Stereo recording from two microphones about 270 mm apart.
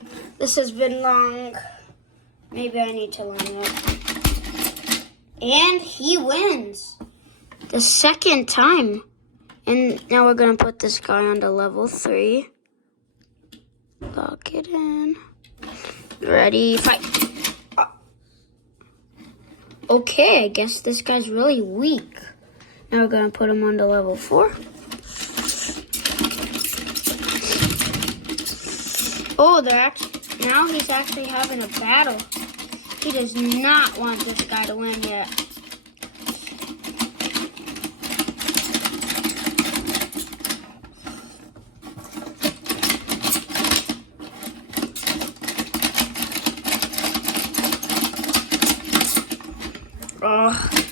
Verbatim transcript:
This has been long. Maybe I need to line it. And he wins. The second time. And now we're going to put this guy on to level three. Lock it in. Ready, fight. Oh. Okay, I guess this guy's really weak. Now we're going to put him on to level four. Oh, they're actually, now he's actually having a battle. He does not want this guy to win yet. Oh,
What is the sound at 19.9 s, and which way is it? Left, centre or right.
A woman's voice, left.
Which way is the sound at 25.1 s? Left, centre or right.
Left.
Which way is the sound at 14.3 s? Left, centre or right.
Left.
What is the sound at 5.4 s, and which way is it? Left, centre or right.
Speech, left.